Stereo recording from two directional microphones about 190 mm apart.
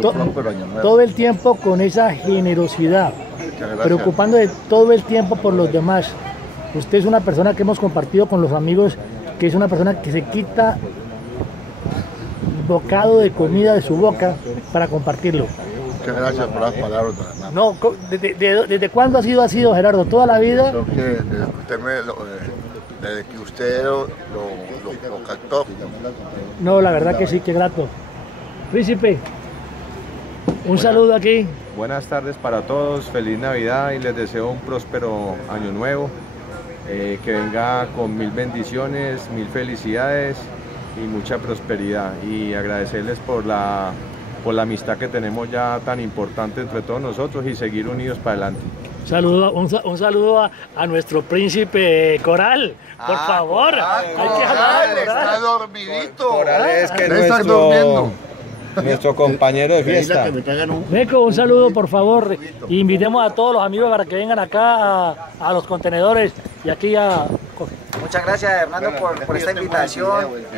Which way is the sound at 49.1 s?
45° left (ahead or behind).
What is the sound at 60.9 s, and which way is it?
A man's voice, 45° left (ahead or behind).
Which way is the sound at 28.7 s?
45° left (ahead or behind).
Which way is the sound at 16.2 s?
5° left (ahead or behind).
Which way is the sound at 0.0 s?
15° left (ahead or behind).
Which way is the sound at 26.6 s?
15° left (ahead or behind).